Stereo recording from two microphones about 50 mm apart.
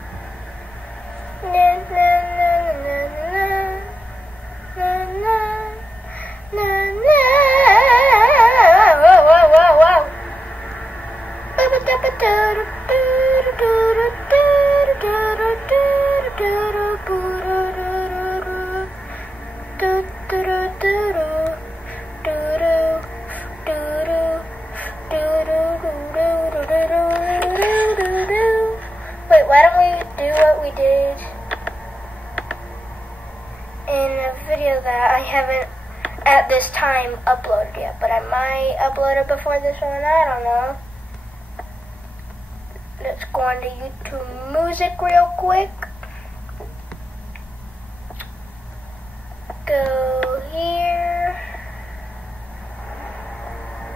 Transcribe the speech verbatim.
Wait, why don't we do what we did in a video that I haven't at this time uploaded yet, but I might upload it before this one, I don't know. Let's go on to YouTube Music real quick. Go here.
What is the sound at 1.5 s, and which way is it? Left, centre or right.
Child singing, left.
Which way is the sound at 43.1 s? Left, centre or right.
Left.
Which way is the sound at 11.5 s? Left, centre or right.
Left.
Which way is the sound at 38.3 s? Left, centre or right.
Left.